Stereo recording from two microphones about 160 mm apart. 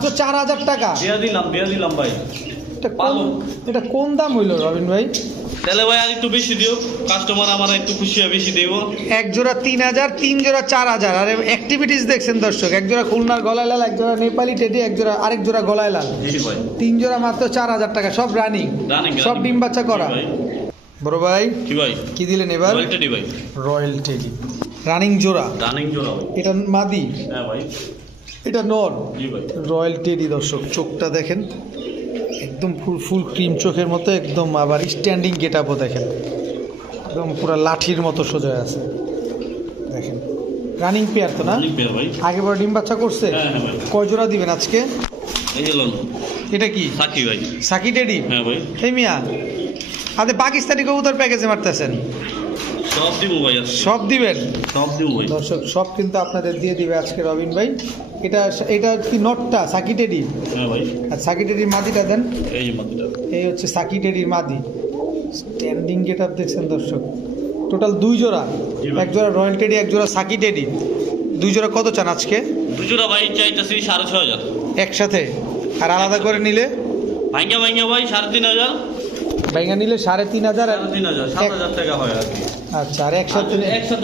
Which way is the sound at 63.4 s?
50° right (ahead or behind).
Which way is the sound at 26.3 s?
50° right (ahead or behind).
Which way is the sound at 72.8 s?
40° left (ahead or behind).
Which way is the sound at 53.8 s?
5° right (ahead or behind).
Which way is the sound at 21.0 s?
10° right (ahead or behind).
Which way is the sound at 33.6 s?
25° right (ahead or behind).